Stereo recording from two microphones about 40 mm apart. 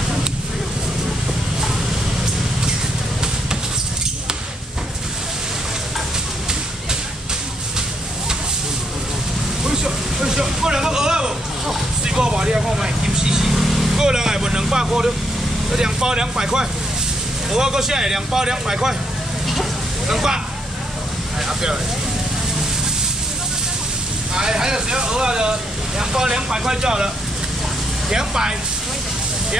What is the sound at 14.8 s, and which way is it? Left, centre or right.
Vehicle, centre.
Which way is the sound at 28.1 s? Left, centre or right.
Centre.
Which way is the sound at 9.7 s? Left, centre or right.
Centre.